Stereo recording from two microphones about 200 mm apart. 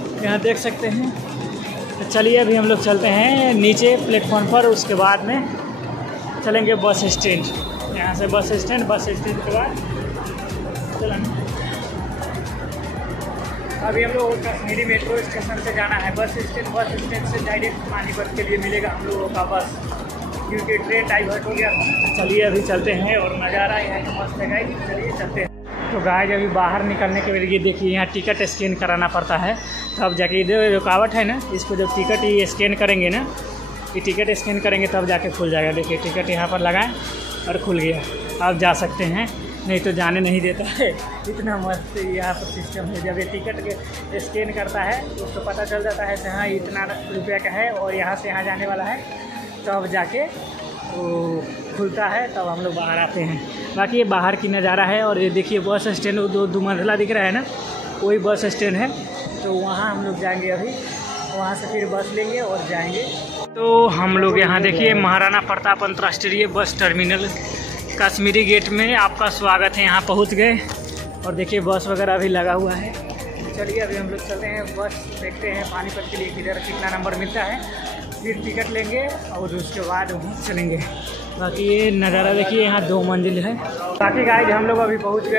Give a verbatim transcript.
यहाँ देख सकते हैं। तो चलिए अभी हम लोग चलते हैं नीचे प्लेटफॉर्म पर, उसके बाद में चलेंगे बस स्टैंड। यहाँ से बस स्टैंड, बस स्टैंड के बाद चलेंगे। अभी हम लोग कश्मीरी मेट्रो स्टेशन से जाना है बस स्टैंड। बस स्टैंड से डायरेक्ट पानीपत के लिए मिलेगा हम लोगों का बस, क्योंकि ट्रेन डाइवर्ट हो गया। चलिए अभी चलते हैं और नज़ारा यहाँ का मस्त है गाइस। चलिए चलते हैं। तो गाइस अभी बाहर निकलने के लिए देखिए यहाँ टिकट स्कैन कराना पड़ता है। तब जाके इधर रुकावट है ना, इसको जब टिकट ये स्कैन करेंगे ना, ये टिकट स्कैन करेंगे तब जाके खुल जाएगा। देखिए टिकट यहाँ पर लगाएं और खुल गया, आप जा सकते हैं, नहीं तो जाने नहीं देता है। इतना मस्त यहाँ पर सिस्टम है। जब ये टिकट के स्कैन करता है तो उसको पता चल जाता है कि हाँ इतना रुपया का है और यहाँ से यहाँ जाने वाला है, तब जाके वो खुलता है, तब हम लोग बाहर आते हैं। बाकी ये बाहर की नज़ारा है। और ये देखिए बस स्टैंड दो दो मंजिला दिख रहा है ना, वही बस स्टैंड है। तो वहाँ हम लोग जाएंगे अभी, वहाँ से फिर बस लेंगे और जाएंगे। तो हम लोग यहाँ देखिए महाराणा प्रताप अंतर्राष्ट्रीय बस टर्मिनल कश्मीरी गेट में आपका स्वागत है। यहाँ पहुँच गए और देखिए बस वगैरह भी लगा हुआ है। चलिए अभी हम लोग चलते हैं बस, देखते हैं पानीपत के लिए किधर कितना नंबर मिलता है, फिर टिकट लेंगे और उसके बाद वहीं चलेंगे। बाकी ये नज़ारा देखिए, यहाँ दो मंजिल है। बाकी गाइस हम लोग अभी पहुँच गए।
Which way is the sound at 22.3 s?
5° right (ahead or behind).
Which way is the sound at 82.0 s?
35° left (ahead or behind).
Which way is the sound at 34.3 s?
10° left (ahead or behind).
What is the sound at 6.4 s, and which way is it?
Speech, 15° left (ahead or behind).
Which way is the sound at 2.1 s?
20° left (ahead or behind).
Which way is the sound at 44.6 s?
5° right (ahead or behind).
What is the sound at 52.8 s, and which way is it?
Speech, 45° right (ahead or behind).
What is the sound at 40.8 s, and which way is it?
Speech, 20° right (ahead or behind).